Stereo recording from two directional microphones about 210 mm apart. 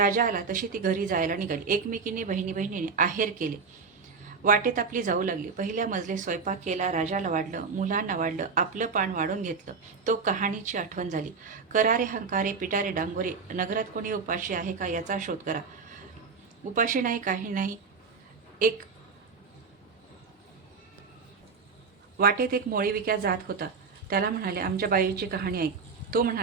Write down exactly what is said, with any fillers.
राजा आला तशी ती घरी जायला निघाली. एकमेकीने बहिणी बहिणीने आहेर केले. वाटेत आपली जाऊ लागली. पहिल्या मजले स्वयंपाक केला. राजाला वाढलं, मुलांना वाढलं, आपलं पान वाढून घेतलं. तो कहाणीची आठवण झाली. करारे हंकारे पिटारे डांगोरे, नगरात कोणी उपाशी आहे का याचा शोध करा. उपाशी नाही, काही नाही. एक वाटेत एक मोळी विक्या जात होता. त्याला म्हणाले, आमच्या बाईची कहाणी ऐक. तो म्हणाला,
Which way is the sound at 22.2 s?
45° right (ahead or behind).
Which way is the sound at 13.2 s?
40° right (ahead or behind).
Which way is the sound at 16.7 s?
40° right (ahead or behind).